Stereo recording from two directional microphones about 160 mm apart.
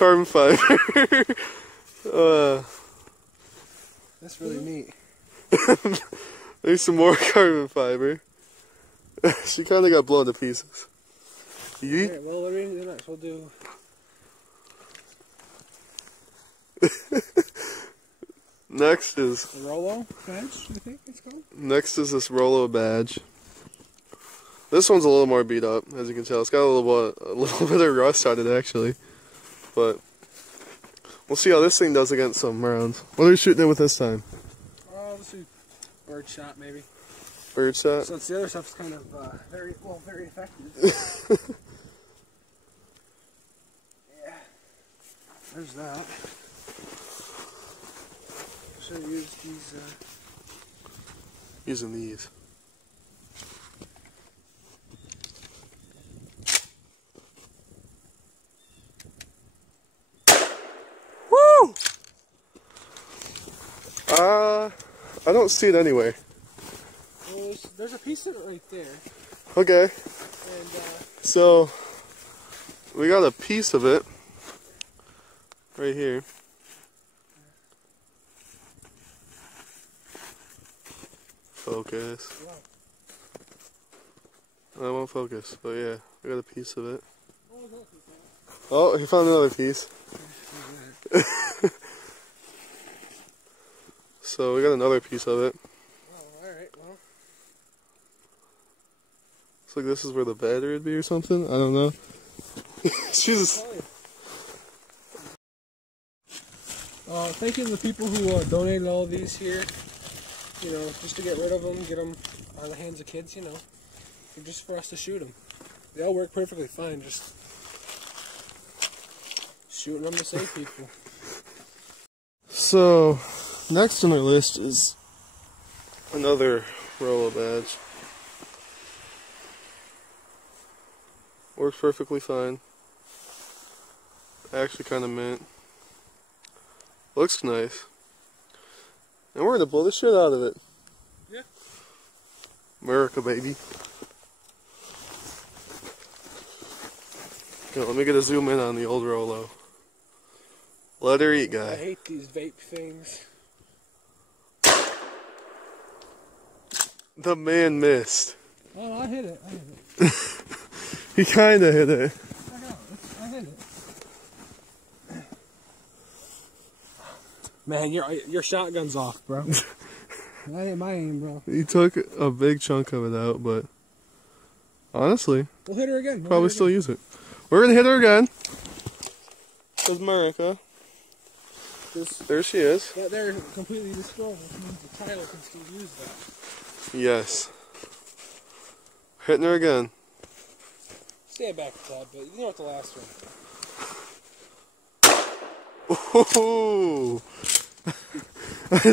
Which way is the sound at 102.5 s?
35° left (ahead or behind).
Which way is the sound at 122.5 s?
15° left (ahead or behind).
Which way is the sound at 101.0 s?
30° left (ahead or behind).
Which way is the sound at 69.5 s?
20° left (ahead or behind).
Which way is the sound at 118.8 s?
35° left (ahead or behind).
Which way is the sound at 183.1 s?
90° left.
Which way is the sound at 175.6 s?
70° right (ahead or behind).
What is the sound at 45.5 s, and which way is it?
Speech, 5° left (ahead or behind).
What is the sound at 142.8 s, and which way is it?
Speech, 5° left (ahead or behind).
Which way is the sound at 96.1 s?
75° left (ahead or behind).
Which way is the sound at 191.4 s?
45° right (ahead or behind).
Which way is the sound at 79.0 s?
Centre (ahead or behind).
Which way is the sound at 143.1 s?
15° left (ahead or behind).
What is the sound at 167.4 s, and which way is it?
Speech, 30° right (ahead or behind).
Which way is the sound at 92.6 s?
55° left (ahead or behind).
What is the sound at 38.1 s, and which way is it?
Speech, 5° left (ahead or behind).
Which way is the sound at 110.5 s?
35° left (ahead or behind).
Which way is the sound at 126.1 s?
10° left (ahead or behind).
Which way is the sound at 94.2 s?
5° left (ahead or behind).